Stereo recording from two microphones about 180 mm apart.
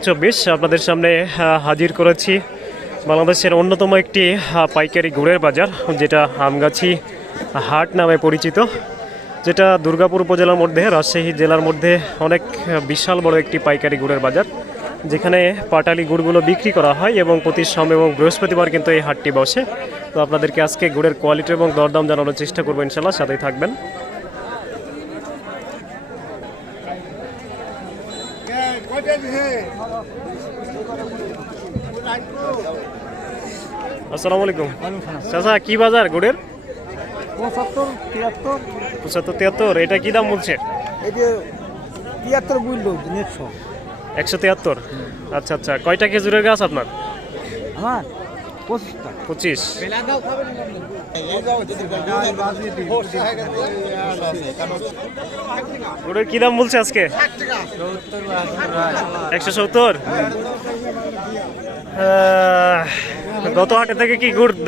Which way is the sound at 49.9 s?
30° left (ahead or behind).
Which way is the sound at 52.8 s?
55° left (ahead or behind).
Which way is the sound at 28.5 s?
60° left (ahead or behind).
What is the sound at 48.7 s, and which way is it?
Speech, 10° left (ahead or behind).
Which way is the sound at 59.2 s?
Centre (ahead or behind).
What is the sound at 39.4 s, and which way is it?
A man's voice, centre (ahead or behind).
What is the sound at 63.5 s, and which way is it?
A man's voice, 15° right (ahead or behind).